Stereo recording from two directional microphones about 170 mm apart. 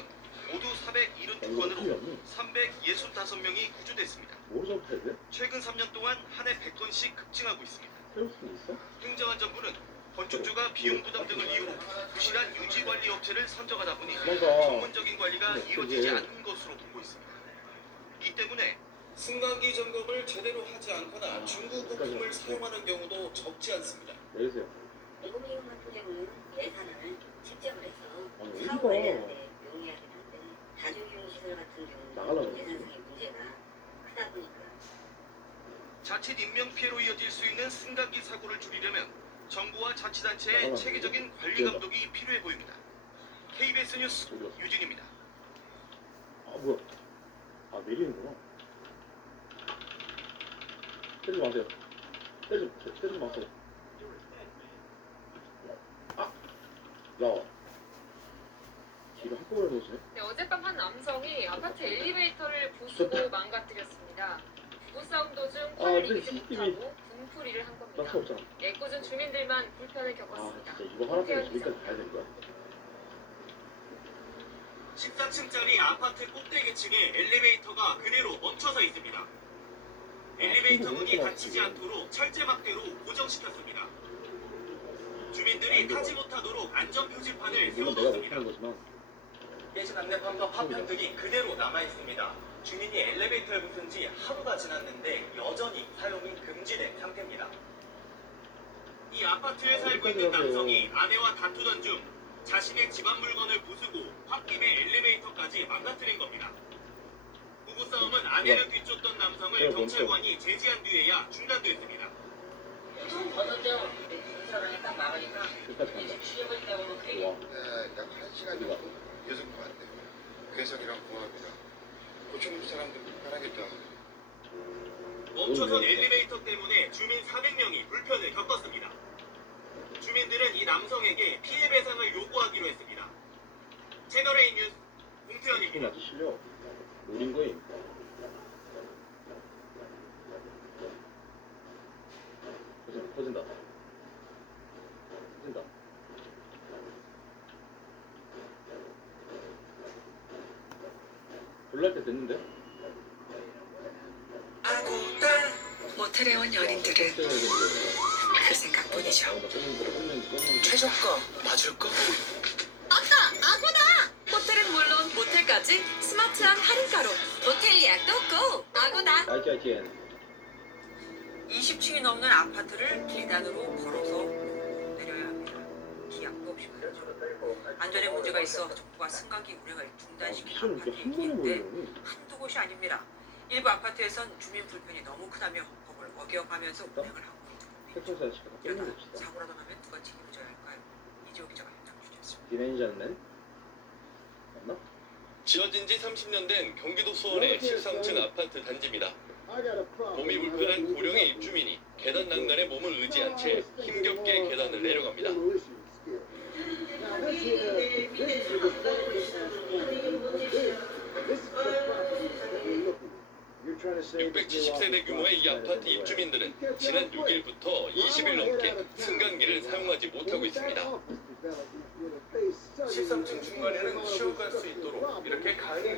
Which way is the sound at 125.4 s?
15° left (ahead or behind).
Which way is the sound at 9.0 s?
15° left (ahead or behind).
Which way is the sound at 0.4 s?
15° left (ahead or behind).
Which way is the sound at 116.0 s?
15° left (ahead or behind).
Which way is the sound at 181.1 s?
15° left (ahead or behind).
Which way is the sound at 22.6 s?
15° left (ahead or behind).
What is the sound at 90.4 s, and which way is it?
A man's voice, 15° left (ahead or behind).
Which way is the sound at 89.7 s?
15° left (ahead or behind).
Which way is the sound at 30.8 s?
15° left (ahead or behind).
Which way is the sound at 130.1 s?
15° left (ahead or behind).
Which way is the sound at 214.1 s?
15° left (ahead or behind).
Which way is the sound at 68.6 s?
15° left (ahead or behind).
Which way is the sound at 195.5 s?
15° left (ahead or behind).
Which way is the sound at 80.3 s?
15° left (ahead or behind).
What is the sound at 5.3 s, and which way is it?
A man's voice, 15° left (ahead or behind).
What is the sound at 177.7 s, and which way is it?
Speech, 15° left (ahead or behind).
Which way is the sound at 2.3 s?
15° left (ahead or behind).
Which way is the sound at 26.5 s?
15° left (ahead or behind).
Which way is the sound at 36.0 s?
15° left (ahead or behind).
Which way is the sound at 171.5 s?
15° left (ahead or behind).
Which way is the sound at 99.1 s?
15° left (ahead or behind).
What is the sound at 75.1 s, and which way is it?
A man's voice, 15° left (ahead or behind).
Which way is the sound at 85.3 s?
15° left (ahead or behind).